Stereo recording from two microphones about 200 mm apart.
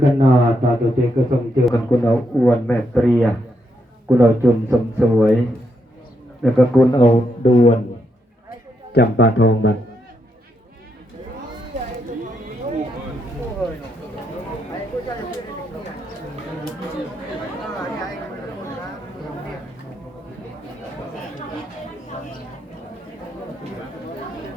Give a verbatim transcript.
นาตาตัวเจก็สมเจอกันคุณเอาอ้วนแม่เตรียคุณเอาจุ่มสมสวยแล้วก็คุณเอาดวนจำปาทองบัด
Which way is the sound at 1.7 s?
15° left (ahead or behind).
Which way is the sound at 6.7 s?
25° left (ahead or behind).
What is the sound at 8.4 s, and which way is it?
A man's voice, 55° left (ahead or behind).